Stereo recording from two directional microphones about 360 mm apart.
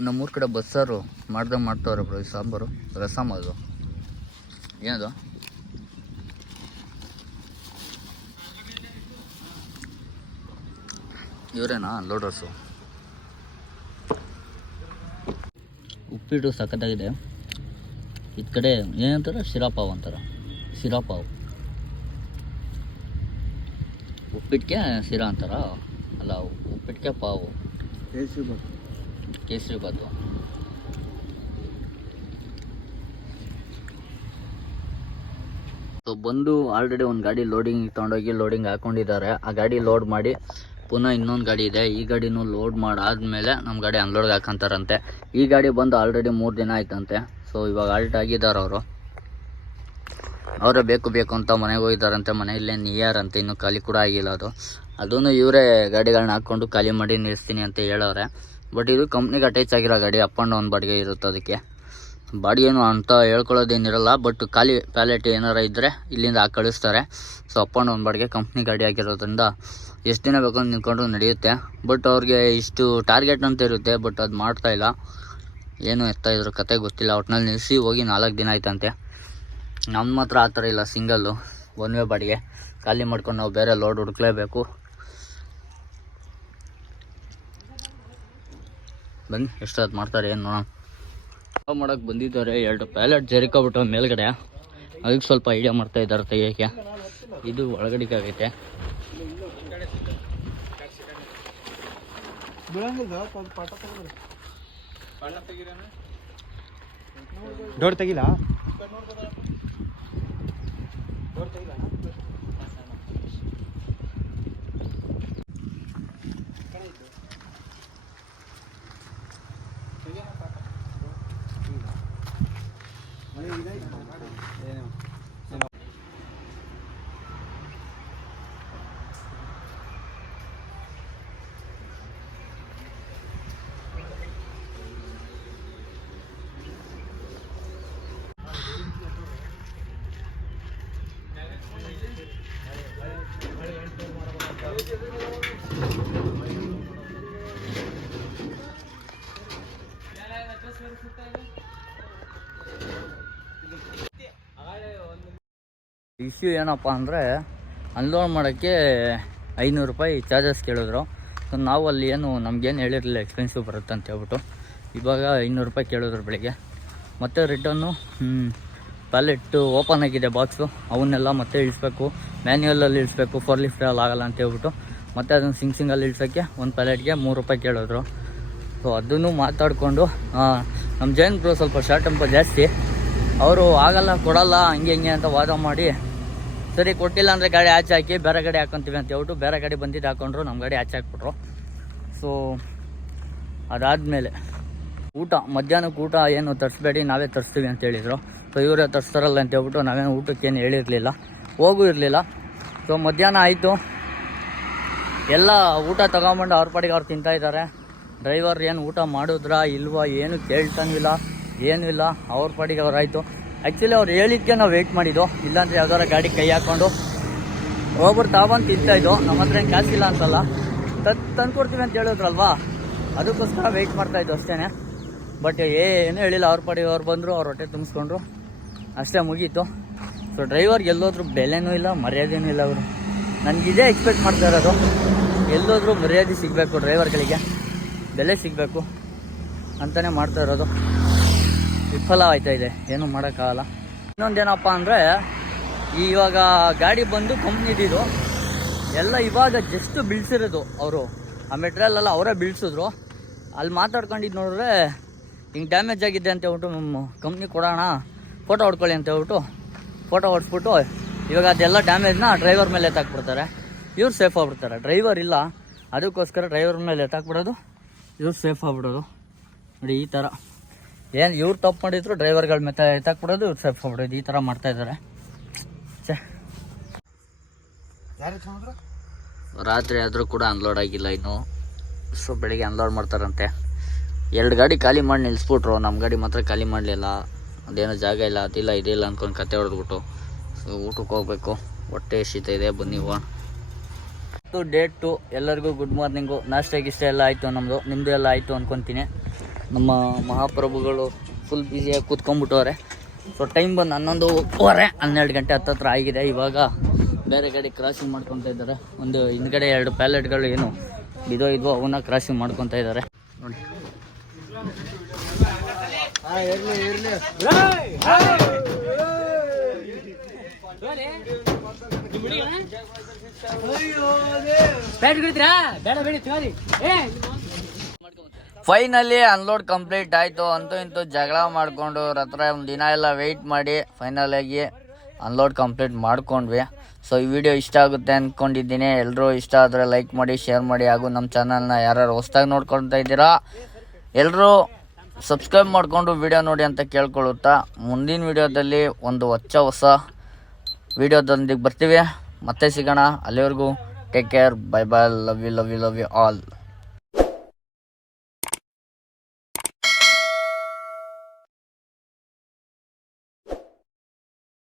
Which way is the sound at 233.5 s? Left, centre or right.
Right.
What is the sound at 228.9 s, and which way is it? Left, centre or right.
Speech, centre.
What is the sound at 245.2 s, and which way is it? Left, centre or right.
Vehicle, right.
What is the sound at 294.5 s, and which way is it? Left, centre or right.
Speech, centre.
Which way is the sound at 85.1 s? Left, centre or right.
Centre.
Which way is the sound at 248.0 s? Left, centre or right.
Right.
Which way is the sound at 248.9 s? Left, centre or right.
Centre.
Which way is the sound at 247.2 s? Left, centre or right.
Right.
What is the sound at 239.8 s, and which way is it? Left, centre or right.
Speech, centre.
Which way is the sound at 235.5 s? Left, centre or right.
Centre.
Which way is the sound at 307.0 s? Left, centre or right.
Centre.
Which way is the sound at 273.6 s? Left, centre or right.
Centre.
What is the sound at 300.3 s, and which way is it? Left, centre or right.
Speech, centre.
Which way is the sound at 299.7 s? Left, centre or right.
Right.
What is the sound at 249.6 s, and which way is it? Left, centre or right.
Speech, centre.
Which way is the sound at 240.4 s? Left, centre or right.
Centre.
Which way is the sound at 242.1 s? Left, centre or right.
Centre.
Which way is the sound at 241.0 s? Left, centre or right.
Centre.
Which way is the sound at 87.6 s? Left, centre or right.
Right.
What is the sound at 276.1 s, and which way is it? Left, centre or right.
Speech, centre.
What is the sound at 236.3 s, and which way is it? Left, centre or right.
Speech, centre.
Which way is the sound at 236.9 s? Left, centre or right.
Centre.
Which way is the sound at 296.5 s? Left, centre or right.
Centre.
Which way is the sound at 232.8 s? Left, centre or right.
Right.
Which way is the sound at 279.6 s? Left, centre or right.
Centre.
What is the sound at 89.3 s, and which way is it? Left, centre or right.
Speech, centre.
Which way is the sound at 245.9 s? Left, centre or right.
Centre.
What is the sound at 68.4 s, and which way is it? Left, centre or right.
Speech, centre.